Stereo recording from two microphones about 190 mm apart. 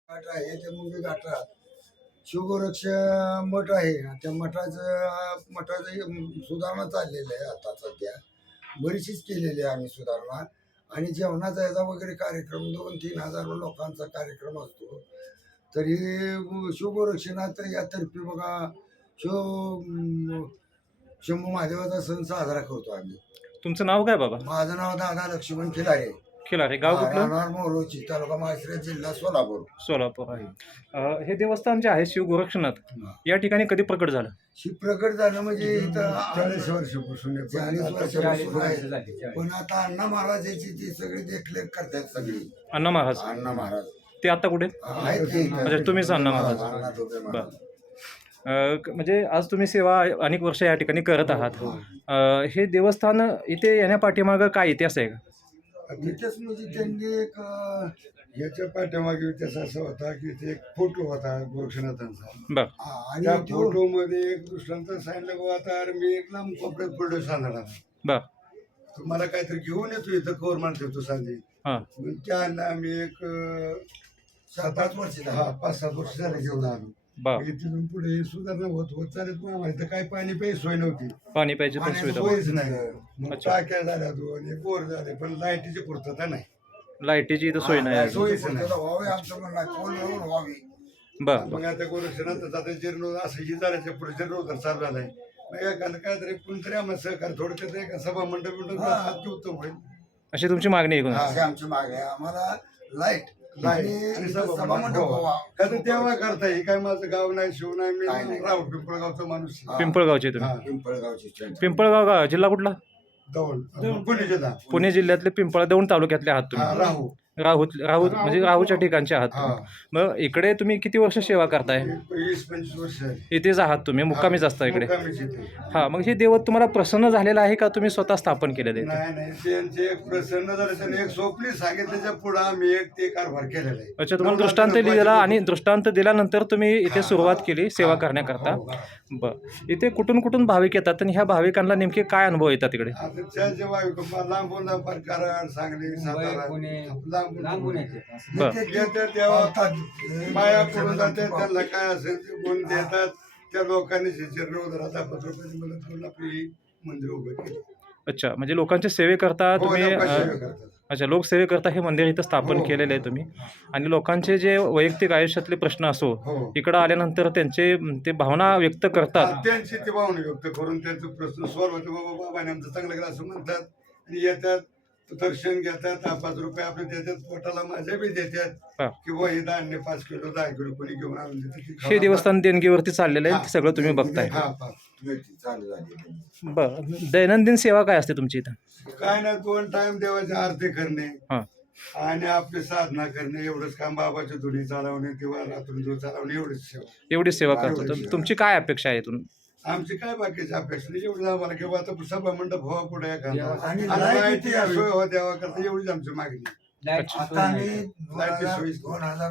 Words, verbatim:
घाट आहे ते मुंगी घाटात शिवगोरक्ष मठ आहे. त्या मठाचं मठाचं सुधारणा चाललेलं आहे आता सध्या, बरीचशीच केलेली आहे आम्ही सुधारणा. आणि जेवणाचा याचा वगैरे कार्यक्रम दोन तीन हजार लोकांचा कार्यक्रम असतो. तरी शिवगोरक्षणात यातर्फे बघा शिव शंभू महादेवाचा सण साजरा करतो आम्ही. तुमचं नाव काय बाबा? माझं नाव दादा लक्ष्मण खिलारे. खिलारे गाव कुठलं? मोरोची, तालुका माळशिरस, जिल्हा सोलापूर. सोलापूर आहे. हे देवस्थान जे आहे शिवगोरक्षनाथ या ठिकाणी कधी प्रकट झालं? शिव प्रकट झालं म्हणजे चाळीस वर्षापासून चाळीस वर्षापासून आहे. पण आता अण्णा महाराजाची ती सगळी देखरेख करतात सगळी. अण्णा महाराज अण्णा महाराज ते आता कुठे आहेत? तुम्हीच अण्णा महाराज. म्हणजे आज तुम्ही सेवा अनेक वर्ष या ठिकाणी करत आहात. हे देवस्थान इथे येण्या पाठीमागं काय इतिहास आहे का? इतिहास म्हणजे त्यांनी एक याच्या पाठीमागे इतिहास असा होता की ते एक फोटो होता गोरक्षनाथांचा. आणि त्या फोटो मध्ये एक दुसऱ्यांचा सांगितलं बाबा आता मी एक लांब कोपऱ्यात फोटो सांगणार तुम्हाला काहीतरी घेऊन येतो इथं कोरमान ठेवतो सांगे. त्यांना आम्ही एक सात आठ वर्ष हा पाच सात वर्ष झाले घेऊन आलो. तिथून पुढे सुधारणा होत होत चालत मग इथं काय पाणी प्यायची सोय नव्हती. पाणी प्यायची सोयच नाही. मग टाक्या झाल्या दोन बोर झाले पण लाईटीची पूर्तता नाही. लाईटीची इथं सोय नाही. सोयच नाही. बर मग आता गोरक्षनाथ आता जीर्ण असं ही झाल्याच्या पुढे जीर्णोद्धार चालू झालाय. मग एखादं काय तरी कोणतरी आम्हाला सहकार थोडक्यात एका सभा मंडप मंडप उत्तम होईल अशी तुमची मागणी आहे? आमची मागणी आहे आम्हाला लाईट तेव्हा करता येईल. काय माझं गाव नाही शिव नाही मी राव पिंपळगावचा माणूस. पिंपळगावचे तुम्ही? पिंपळगावचे. पिंपळगाव जिल्हा कुठला? दौंड. पुणे जिल्हा. पुणे जिल्ह्यातले पिंपळ दौंड तालुक्यातले आहात तुम्ही? राहू राहू राहू म्हणजे राहूच्या ठिकाणचे आहात. मग इकडे तुम्ही किती वर्ष सेवा करताय? वीस पंचवीस वर्ष इथेच आहात तुम्ही? मुक्कामीच असता इकडे? हा. मग हे देव तुम्हाला प्रसन्न झालेलं आहे का तुम्ही स्वतः स्थापन केलेलं आहे? नाही नाही त्यांचे प्रसन्न झाले त्यांनी एक स्वप्नी सांगितल्याच्या पुढे आम्ही एक ते कारभार केलेला आहे. अच्छा. तुम्हाला दृष्टांत दिला आणि दृष्टांत दिल्यानंतर तुम्ही इथे सुरुवात केली सेवा करण्याकरता. बर इथे कुठून कुठून भाविक येतात आणि ह्या भाविकांना नेमके काय अनुभव येतात तिकडे? लांबून लांब कराड सांगली सातारा माया करून जाते. त्यांना काय असेल ते गुण देतात. त्या लोकांनी जीर्णोद्धाराचा पत्रपती मदत करून आपली मंदिर उभे केली. अच्छा. म्हणजे लोकांची सेवे करता तुम्ही? अच्छा. लोकसेवेकरता हे मंदिर इथं स्थापन केलेलं आहे तुम्ही. आणि लोकांचे जे वैयक्तिक आयुष्यातले प्रश्न असो इकडं आल्यानंतर त्यांचे ते भावना व्यक्त करतात. त्यांची ते भावना व्यक्त करून त्यांचे प्रश्न सॉल्व्ह होते. बाबा बाबाने आमचं चांगलं केलं असं म्हणतात आणि येतात दर्शन घेतात. दहा पाच रुपये आपले देतात. पोटाला माझ्या बी देतात किंवा हे धान्य पाच किलो दहा किलो कोणी घेऊन आणून देतात. हे देवस्थान देणगीवरती चाललेलं आहे सगळं तुम्ही बघताय? बर. दैनंदिन सेवा काय असते तुमची इथं? काय नाही दोन टाइम देवाची आरती करणे आणि आपली साधना करणे एवढंच काम. बाबाच्या धुणी चालवणे किंवा रात्री दूध चालवणे एवढीच सेवा. एवढीच सेवा करतो. तुमची काय अपेक्षा आहे इथून? आमची काय बाकीची अपेक्षा नाही. एवढं आम्हाला किंवा आता सभा मंडप व्हावा पुढे सोय व्हावा द्यावा करता एवढीच आमची मागणी.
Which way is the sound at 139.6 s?
10° left (ahead or behind).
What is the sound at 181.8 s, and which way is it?
Speech, centre (ahead or behind).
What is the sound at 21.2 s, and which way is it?
Speech, centre (ahead or behind).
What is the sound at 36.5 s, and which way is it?
Speech, 15° left (ahead or behind).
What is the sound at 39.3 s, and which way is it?
A man's voice, 40° right (ahead or behind).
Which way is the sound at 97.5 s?
5° left (ahead or behind).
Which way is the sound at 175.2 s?
5° left (ahead or behind).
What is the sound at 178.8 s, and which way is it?
Speech, 5° right (ahead or behind).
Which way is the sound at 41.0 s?
25° right (ahead or behind).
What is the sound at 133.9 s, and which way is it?
A man's voice, 10° right (ahead or behind).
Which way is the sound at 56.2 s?
15° right (ahead or behind).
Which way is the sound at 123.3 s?
Centre (ahead or behind).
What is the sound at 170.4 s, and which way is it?
Speech, 5° left (ahead or behind).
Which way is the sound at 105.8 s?
5° left (ahead or behind).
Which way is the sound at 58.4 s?
5° left (ahead or behind).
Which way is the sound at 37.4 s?
15° right (ahead or behind).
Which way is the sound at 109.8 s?
5° right (ahead or behind).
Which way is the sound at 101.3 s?
15° right (ahead or behind).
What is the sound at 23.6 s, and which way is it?
Speech, 5° left (ahead or behind).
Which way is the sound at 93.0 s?
Centre (ahead or behind).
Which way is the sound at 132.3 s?
Centre (ahead or behind).